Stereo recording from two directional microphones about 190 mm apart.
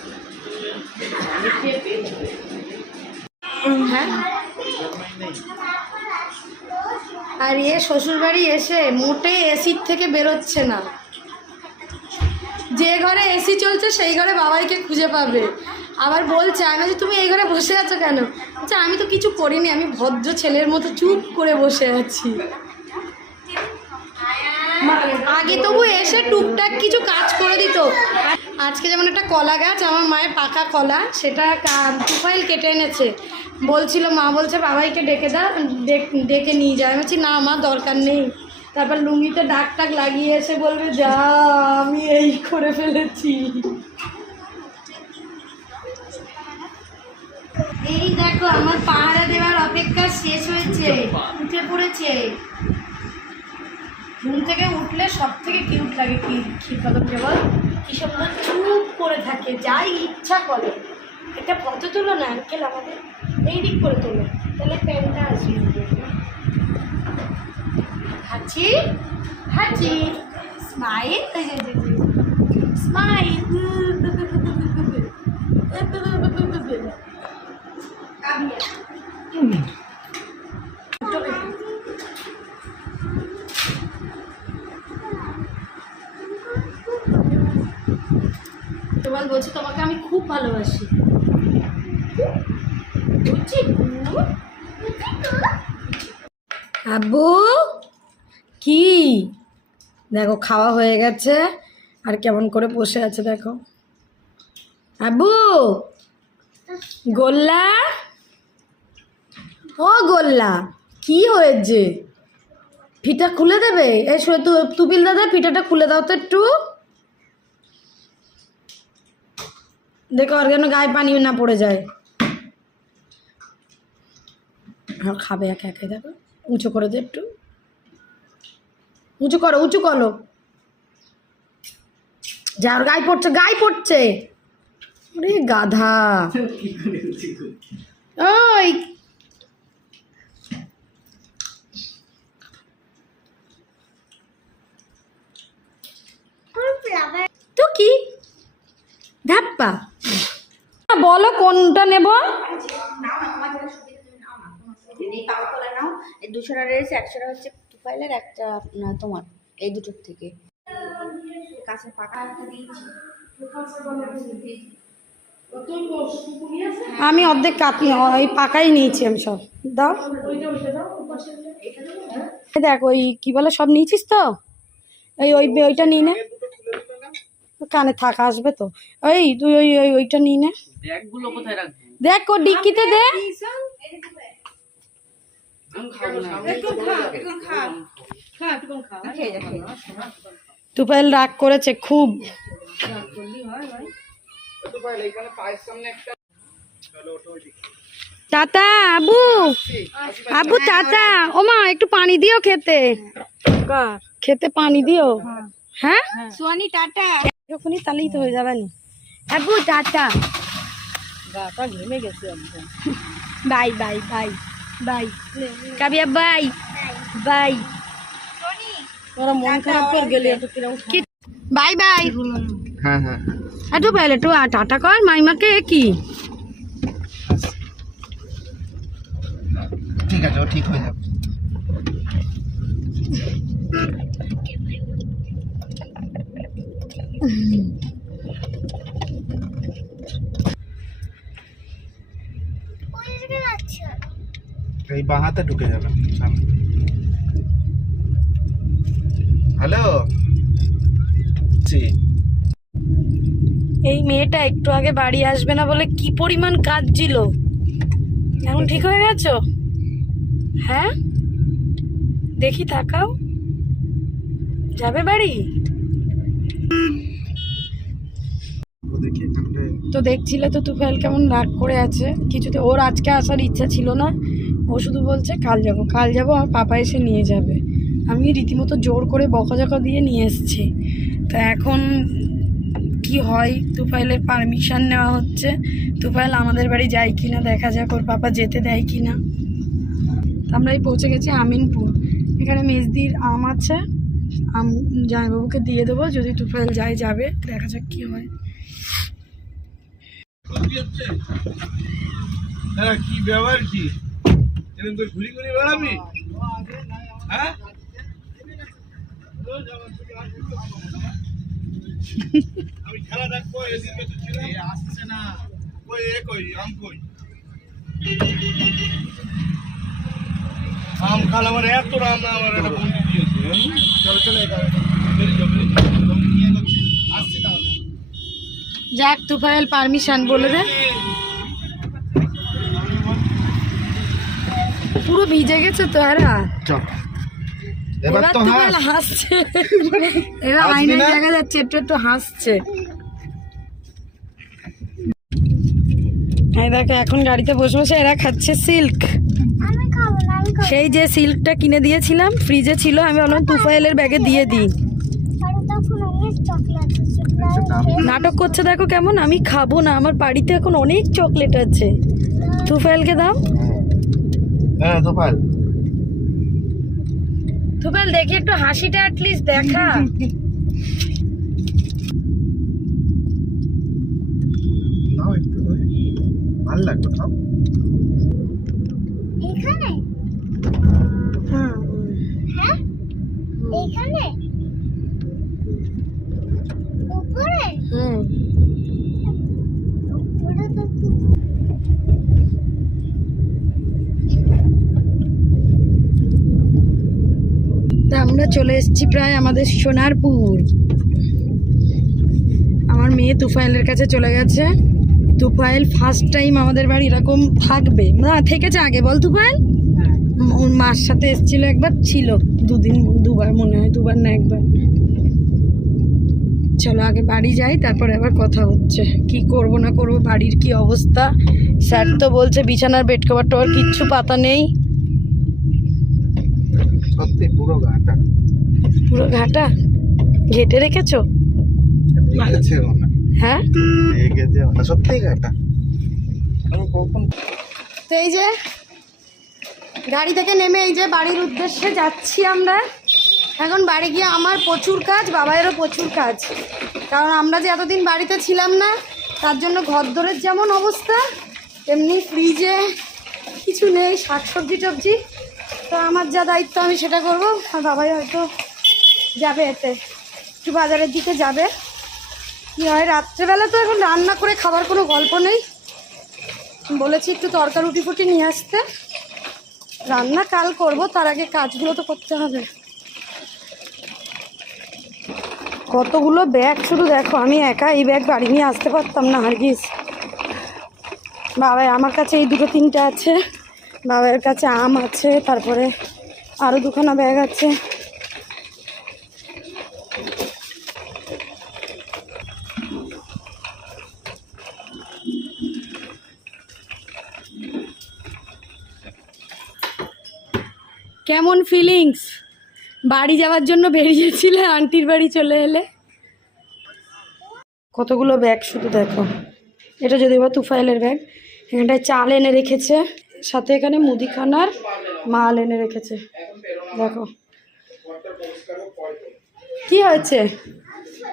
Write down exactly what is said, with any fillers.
হ্যাঁ, আর এ শ্বশুরবাড়ি এসে মোটে এসির থেকে বেরোচ্ছে না। যে ঘরে এসি চলছে সেই ঘরে বাবাইকে খুঁজে পাবে। আবার বলছে, আমি যে তুমি এই ঘরে বসে আছো কেন? আচ্ছা, আমি তো কিছু করিনি, আমি ভদ্র ছেলের মতো চুপ করে বসে আছি। আগে তবু এসে টুকটাক কিছু কাজ করে দিত। আজকে যেমন একটা কলা গাছ, আমার মায়ের পাকা কলা, সেটা তুফাইল কেটে এনেছে। বলছিল, মা বলছে বাবাইকে ডেকে দাও, ডেকে নিয়ে যায়। আমি বলছি না মা, দরকার নেই। তারপর লুঙ্গিতে ডাক টাক লাগিয়ে এসে বলবে, যা আমি এই করে ফেলেছি। এই দেখো, আমার পাহারা দেওয়ার অপেক্ষা শেষ হয়েছে, উঠে পড়েছে। ঘুম থেকে উঠলে সব থেকে কিউট লাগে কি ক্ষীরকদম কেবল কি সুন্দর চুপ করে থাকে, যাই ইচ্ছা করে। একটা ফটো তোলো না আঙ্কেল আমাদের, এই দিক করে তোলো, তাহলে প্যান্টটা আসবে। হাঁচি হাঁচি, স্মাইল স্মাইল। তোমার বলছি, তোমাকে আমি খুব ভালোবাসি। আব্বু কি দেখো, খাওয়া হয়ে গেছে আর কেমন করে বসে আছে দেখো। আব্বু গোল্লা, ও গোল্লা কি হয়েছে? ফিটা খুলে দেবে? এই তুপিল দাদা, ফিটাটা খুলে দাও তো একটু। দেখো আর যেন গায়ে পানি না পড়ে যায়। আর খাবে একে একে, দেখো উঁচু করে দে, একটু উঁচু করো, উঁচু করো। যা, ওর গায়ে পড়ছে, গায়ে পড়ছে। ওরে গাধা, ওই তো কি ধাপ্পা, বলো কোনটা নেব? দুশো টাকা রয়েছে, একশো টাকা হচ্ছে তুফাইলের, একটা তোমার, এই দুটোর থেকে কাছে পাকা আমি অর্ধেক কাটি, ওই পাকাই নিয়েছি আমি সব। দাও দেখ, ওই কি বলে সব নিয়েছিস তো? ওই ওই ওইটা নিয়ে নে, কানে থাকা আসবে তো। ওই তুই ওই ওই ওইটা নিয়ে নে। দেখ ও ডিক্কিতে দে। তুফাইল রাগ করেছে খুব। Tata Abu, Abu tata. ও মা একটু পানি দিও খেতে, খেতে পানি দিও। হ্যাঁ সোয়ানি টাটা, এখনই তাহলেই তো হয়ে যাবে না। আবু টাটা, গাটা ঘেমে গেছে একদম। Bye bye bye bye কাবিয়া, bye bye. তোরা মন খারাপ করে গেলে বাই বাই। হ্যাঁ হ্যাঁ একটু পেলে একটু টাটা কর মাইমাকে। কি ঠিক আছে, ও ঠিক হয়ে যাবে। এই বাহাতে ঢুকে যাবে। হ্যালো, এই মেয়েটা একটু আগে বাড়ি আসবে না বলে কি পরিমাণ কাঁদছিল, এখন ঠিক হয়ে গেছো? হ্যাঁ দেখি তাকাও, যাবে বাড়ি? তো দেখছিলে তো তুফাইল কেমন রাগ করে আছে কিছুতে। ওর আজকে আসার ইচ্ছা ছিল না, ও শুধু বলছে কাল যাব কাল যাব আমার পাপা এসে নিয়ে যাবে। আমি রীতিমতো জোর করে বকাঝকা দিয়ে নিয়ে এসেছি। তো এখন কি হয়, তুফাইলের পারমিশন নেওয়া হচ্ছে, তুফাইল আমাদের বাড়ি যায় কি না দেখা যাক, ওর পাপা যেতে দেয় কি না। আমরাই পৌঁছে গেছি আমিনপুর। এখানে মেজদির আম আছে, আম জামাইবাবুকে দিয়ে দেবো, যদি তুফাইল যায় যাবে, দেখা যাক কি হয়। কি ব্যবহার কি ঘুরি ঘুরি বেড়াবি? হ্যাঁ আমি খেলা দেখবো, আসছে না কই এ কই আম কই আম খালা মানে এত রাম না আমার একটা বন্ধু দিয়েছে। চলো চলো আসছি তাহলে। যাক তুফাইল পারমিশন বলে দে। পুরো ভিজে গেছে তো এরা, এবার তুফাইল হাসছে, এবার আয়নায় দেখা যাচ্ছে একটু একটু হাসছে। এই দেখো এখন গাড়িতে বসে বসে এরা খাচ্ছে সিল্ক। সেই যে সিল্কটা কিনে দিয়েছিলাম ফ্রিজে ছিল, আমি ভাবলাম তুফাইলের ব্যাগে দিয়ে দিই। নাটক করছে দেখো কেমন, আমি খাবো না, আমার বাড়িতে এখন অনেক চকলেট আছে, তুফাইলকে দাও। হ্যাঁ তুফাইল তুফাইল দেখি একটু হাসিটা অ্যাটলিস্ট দেখা। নাও একটু ভালো লাগবে খাও। এখানে হ্যাঁ হ্যাঁ এখানে উপরে হুম উপরে তো আমরা চলে এসেছি প্রায় আমাদের সোনারপুর। আমার মেয়ে তুফাইলের কাছে চলে গেছে। তুফাইল ফার্স্ট টাইম আমাদের বাড়ি এরকম থাকবে না, থেকেছে আগে বল তুফাইল? ওর মার সাথে এসেছিল একবার, ছিল দুদিন দুবার মনে হয়, দুবার না একবার। চলো আগে বাড়ি যাই, তারপরে আবার কথা হচ্ছে কি করব না করব, বাড়ির কি অবস্থা। স্যার তো বলছে বিছানার বেড কভার টভার কিচ্ছু পাতা নেই, পুরো ঘাটা পুরো ঘাটা ঘেটে রেখেছো? হ্যাঁ সত্যি ঘাটা। তো এই যে গাড়ি থেকে নেমে এই যে বাড়ির উদ্দেশ্যে যাচ্ছি আমরা। এখন বাড়ি গিয়ে আমার প্রচুর কাজ, বাবাইয়েরও প্রচুর কাজ, কারণ আমরা যে এতদিন বাড়িতে ছিলাম না তার জন্য ঘরদোরের যেমন অবস্থা তেমনি ফ্রিজে কিছু নেই, শাকসবজি টবজি। তো আমার যা দায়িত্ব আমি সেটা করবো, আর বাবাই হয়তো যাবে এতে একটু বাজারের দিকে যাবে। কী হয় রাত্রেবেলা তো এখন রান্না করে খাবার কোনো গল্প নেই, বলেছি একটু তরকা রুটি ফুটি নিয়ে আসতে, রান্না কাল করব, তার আগে কাজগুলো তো করতে হবে। কতগুলো ব্যাগ শুধু দেখো, আমি একা এই ব্যাগ বাড়ি নিয়ে আসতে পারতাম না হারগিস। বাবাই আমার কাছে এই দুটো তিনটে আছে, বাবার কাছে আম আছে, তারপরে আরও দুখানা ব্যাগ আছে। কেমন ফিলিংস বাড়ি যাওয়ার জন্য বেরিয়েছিলে, আন্টির বাড়ি চলে এলে? কতগুলো ব্যাগ শুধু দেখো, এটা যদি বা তুফাইলের ব্যাগ, এখানটায় চাল এনে রেখেছে, সাথে এখানে মুদিখানার মাল এনে রেখেছে। দেখো কি হয়েছে,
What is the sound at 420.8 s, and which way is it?
Speech, 20° left (ahead or behind).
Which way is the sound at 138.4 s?
15° right (ahead or behind).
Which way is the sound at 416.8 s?
10° left (ahead or behind).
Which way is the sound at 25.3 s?
20° right (ahead or behind).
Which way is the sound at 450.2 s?
15° right (ahead or behind).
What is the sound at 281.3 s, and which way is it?
Music, centre (ahead or behind).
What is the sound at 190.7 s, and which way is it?
Speech, 10° left (ahead or behind).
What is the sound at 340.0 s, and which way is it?
Speech, 15° left (ahead or behind).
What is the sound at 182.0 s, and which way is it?
A woman's voice, 25° left (ahead or behind).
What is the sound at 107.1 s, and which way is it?
A woman's voice, 30° left (ahead or behind).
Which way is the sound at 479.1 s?
10° left (ahead or behind).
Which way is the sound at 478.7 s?
Centre (ahead or behind).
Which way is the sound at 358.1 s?
55° left (ahead or behind).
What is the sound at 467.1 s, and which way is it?
A woman's voice, 20° right (ahead or behind).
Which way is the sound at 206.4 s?
20° right (ahead or behind).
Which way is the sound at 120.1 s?
25° left (ahead or behind).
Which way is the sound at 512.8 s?
15° left (ahead or behind).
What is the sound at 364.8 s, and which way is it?
Speech, 10° left (ahead or behind).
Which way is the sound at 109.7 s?
20° left (ahead or behind).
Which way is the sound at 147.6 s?
10° left (ahead or behind).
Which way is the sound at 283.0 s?
5° right (ahead or behind).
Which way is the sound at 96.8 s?
25° left (ahead or behind).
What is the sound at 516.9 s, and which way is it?
A woman's voice, 5° left (ahead or behind).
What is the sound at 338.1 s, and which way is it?
Speech, 30° left (ahead or behind).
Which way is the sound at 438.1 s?
20° right (ahead or behind).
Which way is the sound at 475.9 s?
15° left (ahead or behind).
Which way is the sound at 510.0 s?
10° left (ahead or behind).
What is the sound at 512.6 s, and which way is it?
A woman's voice, 35° left (ahead or behind).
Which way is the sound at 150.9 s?
25° left (ahead or behind).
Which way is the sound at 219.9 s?
40° left (ahead or behind).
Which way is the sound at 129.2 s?
20° left (ahead or behind).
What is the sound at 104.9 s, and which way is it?
Speech, 30° left (ahead or behind).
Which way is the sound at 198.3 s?
5° left (ahead or behind).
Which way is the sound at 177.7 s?
20° left (ahead or behind).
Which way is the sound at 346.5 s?
35° left (ahead or behind).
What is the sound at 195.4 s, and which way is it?
A woman's voice, 5° left (ahead or behind).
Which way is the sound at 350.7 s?
65° left (ahead or behind).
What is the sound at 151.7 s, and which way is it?
A woman's voice, 15° left (ahead or behind).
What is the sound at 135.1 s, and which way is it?
A woman's voice, 15° left (ahead or behind).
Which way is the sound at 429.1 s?
15° left (ahead or behind).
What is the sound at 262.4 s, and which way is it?
A woman's voice, 5° left (ahead or behind).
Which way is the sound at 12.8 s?
20° right (ahead or behind).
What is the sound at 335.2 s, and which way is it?
Speech, 20° left (ahead or behind).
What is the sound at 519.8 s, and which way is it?
A woman's voice, 10° left (ahead or behind).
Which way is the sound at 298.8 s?
10° right (ahead or behind).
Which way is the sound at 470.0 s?
15° right (ahead or behind).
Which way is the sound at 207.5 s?
10° right (ahead or behind).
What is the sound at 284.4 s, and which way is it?
Speech, 5° right (ahead or behind).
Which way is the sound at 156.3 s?
50° left (ahead or behind).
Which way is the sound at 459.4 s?
15° right (ahead or behind).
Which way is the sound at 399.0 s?
10° left (ahead or behind).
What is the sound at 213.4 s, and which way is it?
A woman's voice, centre (ahead or behind).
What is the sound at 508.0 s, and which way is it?
A woman's voice, 5° left (ahead or behind).